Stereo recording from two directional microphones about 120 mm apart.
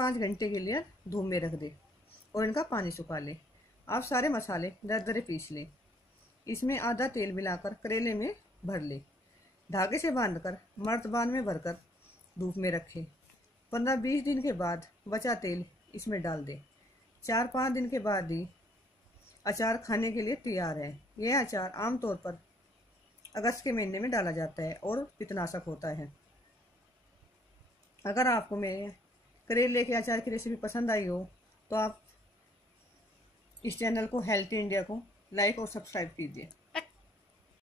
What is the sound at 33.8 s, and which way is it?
A woman's voice, 20° left (ahead or behind).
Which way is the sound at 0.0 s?
30° left (ahead or behind).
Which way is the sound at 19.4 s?
25° left (ahead or behind).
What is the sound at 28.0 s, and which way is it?
A woman's voice, 25° left (ahead or behind).